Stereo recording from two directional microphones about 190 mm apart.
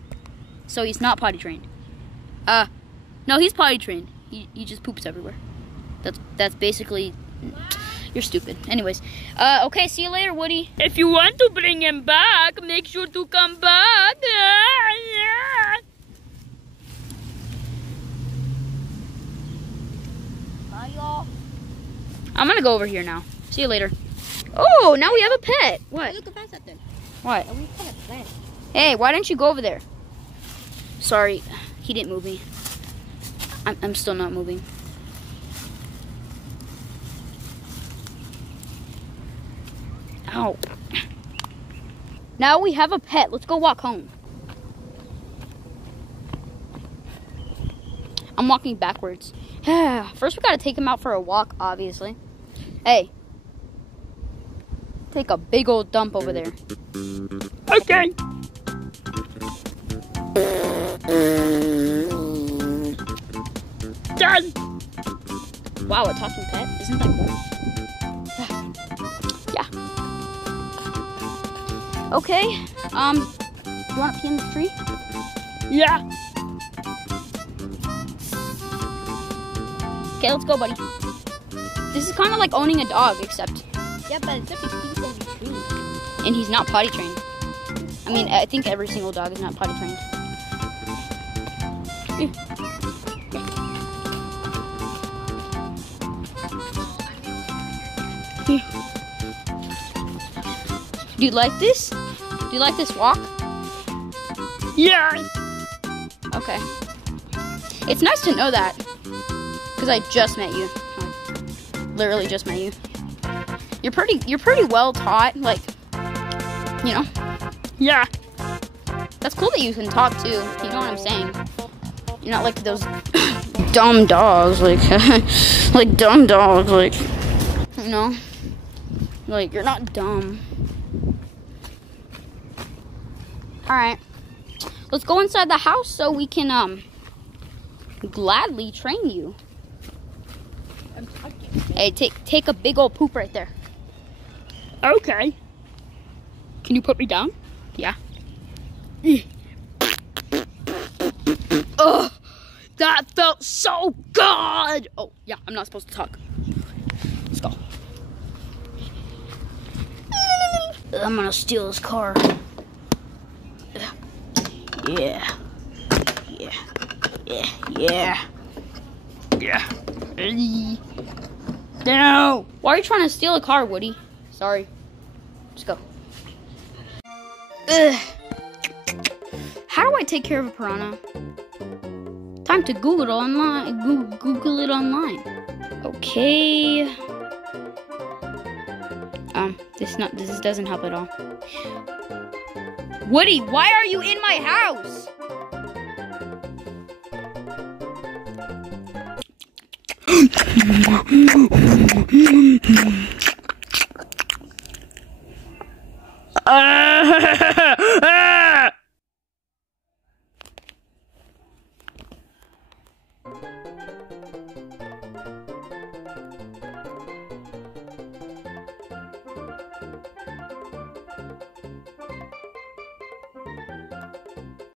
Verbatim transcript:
So he's not potty trained. Uh, no, he's potty trained. He, he just poops everywhere. That's, that's basically... You're stupid. Anyways, uh, okay, see you later, Woody. If you want to bring him back, make sure to come back. Bye, y'all. I'm gonna go over here now. See you later. Oh, now we have a pet. What? Look at that then. What? We kind of plant. Hey, why didn't you go over there? Sorry, he didn't move me. I'm, I'm still not moving. Ow. Now we have a pet. Let's go walk home. I'm walking backwards. First, we gotta take him out for a walk, obviously. Hey. Take a big old dump over there. Okay. Done. Wow, a talking pet. Isn't that cool? Okay, um, you want to pee in the tree? Yeah. Okay, let's go, buddy. This is kind of like owning a dog, except... Yeah, but except he pees in the tree. And he's not potty trained. I mean, I think every single dog is not potty trained. Do you like this? Do you like this walk? Yeah. Okay. It's nice to know that. Because I just met you. Literally just met you. You're pretty you're pretty well taught, like, you know. Yeah. That's cool that you can talk too. You know what I'm saying? You're not like those dumb dogs, like like dumb dogs, like, you know. Like, you're not dumb. Alright, let's go inside the house so we can um gladly train you. Hey, take take a big old poop right there. Okay. Can you put me down? Yeah. Ugh, that felt so good. Oh, yeah, I'm not supposed to talk. Let's go. I'm gonna steal his car. Yeah, yeah, yeah, yeah, yeah. No! Why are you trying to steal a car, Woody? Sorry. Let's go. Ugh. How do I take care of a piranha? Time to Google it online. Google, Google it online. Okay. Um, this not this doesn't help at all. Woody, why are you in my house?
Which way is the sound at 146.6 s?
Centre (ahead or behind).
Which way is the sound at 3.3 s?
5° right (ahead or behind).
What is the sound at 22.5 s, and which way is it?
Speech, 5° left (ahead or behind).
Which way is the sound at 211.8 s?
25° right (ahead or behind).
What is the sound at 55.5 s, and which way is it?
Music, 5° left (ahead or behind).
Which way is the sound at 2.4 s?
5° right (ahead or behind).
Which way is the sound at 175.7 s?
5° right (ahead or behind).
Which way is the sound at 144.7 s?
15° right (ahead or behind).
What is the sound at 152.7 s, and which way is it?
A woman's voice, 5° left (ahead or behind).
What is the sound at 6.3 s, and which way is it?
Speech, centre (ahead or behind).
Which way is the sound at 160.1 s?
5° right (ahead or behind).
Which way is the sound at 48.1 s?
Centre (ahead or behind).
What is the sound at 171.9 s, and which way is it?
Speech, 10° left (ahead or behind).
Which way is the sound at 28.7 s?
Centre (ahead or behind).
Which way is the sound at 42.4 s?
Centre (ahead or behind).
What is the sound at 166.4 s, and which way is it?
Typing, 10° left (ahead or behind).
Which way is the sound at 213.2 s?
Centre (ahead or behind).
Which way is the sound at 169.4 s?
10° left (ahead or behind).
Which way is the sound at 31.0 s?
5° right (ahead or behind).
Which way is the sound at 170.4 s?
30° left (ahead or behind).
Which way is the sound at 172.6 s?
5° right (ahead or behind).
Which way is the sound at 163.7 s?
10° left (ahead or behind).